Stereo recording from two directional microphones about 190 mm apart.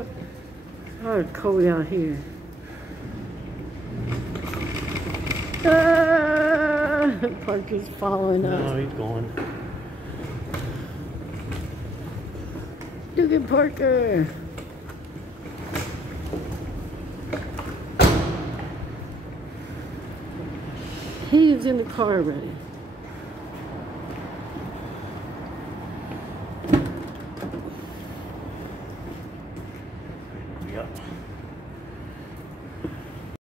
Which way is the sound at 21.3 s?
25° right (ahead or behind).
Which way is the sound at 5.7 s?
5° right (ahead or behind).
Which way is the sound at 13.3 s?
65° left (ahead or behind).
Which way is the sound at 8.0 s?
5° right (ahead or behind).